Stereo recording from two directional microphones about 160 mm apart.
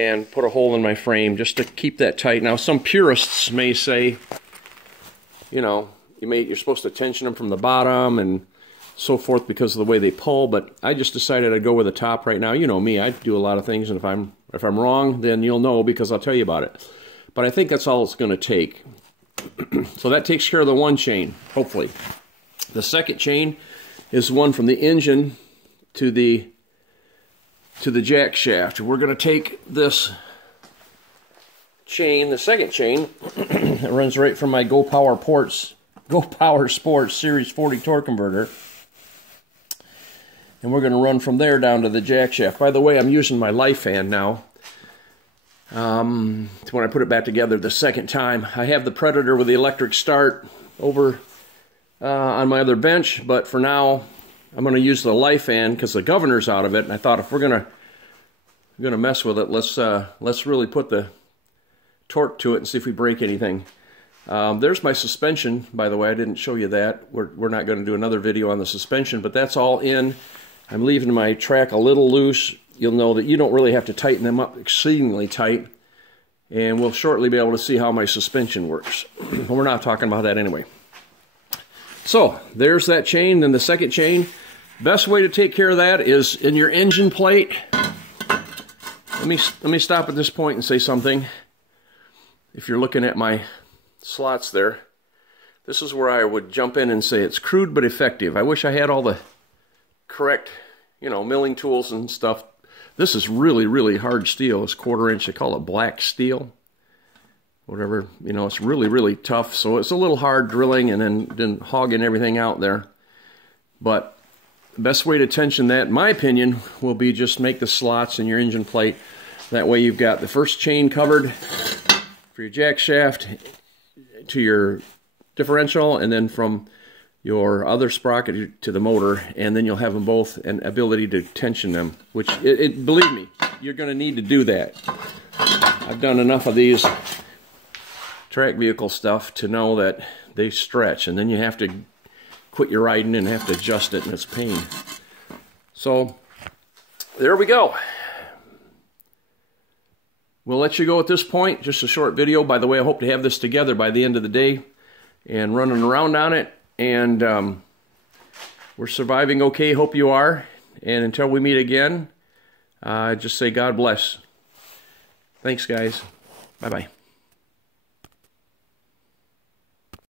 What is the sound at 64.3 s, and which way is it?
Speech, 25° left (ahead or behind).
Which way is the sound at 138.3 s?
25° left (ahead or behind).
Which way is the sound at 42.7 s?
35° left (ahead or behind).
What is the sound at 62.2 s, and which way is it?
Speech, 20° left (ahead or behind).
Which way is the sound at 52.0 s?
20° left (ahead or behind).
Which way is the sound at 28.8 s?
35° left (ahead or behind).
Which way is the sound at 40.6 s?
25° left (ahead or behind).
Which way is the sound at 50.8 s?
45° left (ahead or behind).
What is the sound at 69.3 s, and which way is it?
Speech, 25° left (ahead or behind).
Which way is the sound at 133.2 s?
25° left (ahead or behind).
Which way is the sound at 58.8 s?
25° left (ahead or behind).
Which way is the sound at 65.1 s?
40° left (ahead or behind).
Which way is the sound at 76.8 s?
35° left (ahead or behind).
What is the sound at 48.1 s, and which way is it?
Speech, 20° left (ahead or behind).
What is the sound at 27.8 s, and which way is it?
Speech, 20° left (ahead or behind).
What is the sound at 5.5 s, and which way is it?
Speech, 25° left (ahead or behind).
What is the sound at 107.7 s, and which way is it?
Speech, 20° left (ahead or behind).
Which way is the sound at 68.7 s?
40° left (ahead or behind).